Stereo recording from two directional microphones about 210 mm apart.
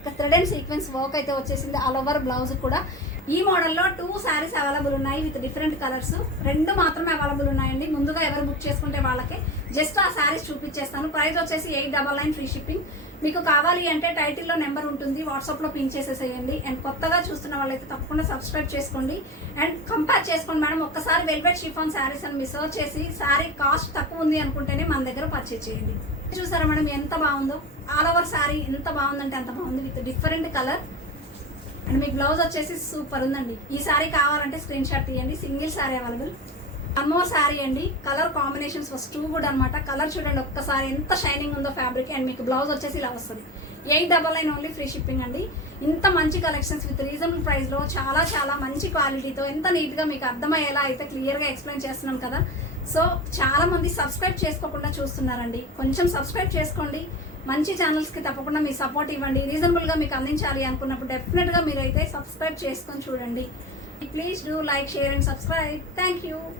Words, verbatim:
Thread and sequence work అయితే వచ్చేసింది all over blouse కూడా. ఈ మోడల్లో టూ శారీస్ అవైలబుల్ ఉన్నాయి విత్ డిఫరెంట్ కలర్స్, రెండు మాత్రమే అవైలబుల్ ఉన్నాయండి. ముందుగా ఎవరు బుక్ చేసుకుంటే వాళ్ళకి జస్ట్ ఆ శారీస్ చూపించేస్తాను. ప్రైస్ వచ్చేసి eight double nine free shipping. మీకు కావాలి అంటే టైటిల్లో నెంబర్ ఉంటుంది, వాట్సాప్లో పిన్ చేసేసేయండి. అండ్ కొత్తగా చూస్తున్న వాళ్ళైతే తప్పకుండా సబ్స్క్రైబ్ చేసుకోండి అండ్ కంపేర్ చేసుకోండి మేడం. ఒక్కసారి వెల్వెట్ షిఫాన్ శారీస్ అని మీరు సర్చ్ చేసి శారీ కాస్ట్ తక్కువ ఉంది అనుకుంటేనే మన దగ్గర పర్చేజ్ చేయండి. చూసారా మేడం ఎంత బాగుందో, ఆల్ ఓవర్ శారీ ఎంత బాగుందంటే అంత బాగుంది with different colour. And me blouse వచ్చేసి సూపర్ ఉందండి. ఈ శారీ కావాలంటే స్క్రీన్ షాట్ తీయండి. Single sari available. One more sari అండి, colour combinations first too good అనమాట. కలర్ చూడండి ఒక్కసారి ఎంత షైనింగ్ ఉందో ఫ్యాబ్రిక్. అండ్ మీకు బ్లౌజ్ వచ్చేసి ఇలా వస్తుంది. Eight double nine only free shipping అండి. ఇంత మంచి కలెక్షన్స్ విత్ రీజనబుల్ ప్రైస్ లో చాలా చాలా మంచి క్వాలిటీతో ఎంత నీట్ గా మీకు అర్థమయ్యేలా అయితే క్లియర్ గా ఎక్స్ప్లెయిన్ చేస్తున్నాం కదా. సో చాలా మంది సబ్స్క్రైబ్ చేసుకోకుండా చూస్తున్నారండి, కొంచెం సబ్స్క్రైబ్ చేసుకోండి. మంచి ఛానల్స్ కి తప్పకుండా మీ సపోర్ట్ ఇవ్వండి. రీజనబుల్ గా మీకు అందించాలి అనుకున్నప్పుడు డెఫినెట్ గా మీరైతే సబ్స్క్రైబ్ చేసుకొని చూడండి. Please do like, share and subscribe. Thank you.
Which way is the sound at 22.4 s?
15° left (ahead or behind).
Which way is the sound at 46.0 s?
15° left (ahead or behind).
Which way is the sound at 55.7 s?
15° left (ahead or behind).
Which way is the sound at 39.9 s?
15° left (ahead or behind).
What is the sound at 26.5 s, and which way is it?
A woman's voice, 15° left (ahead or behind).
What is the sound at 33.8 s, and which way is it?
A woman's voice, 15° left (ahead or behind).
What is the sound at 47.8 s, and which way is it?
A woman's voice, 15° left (ahead or behind).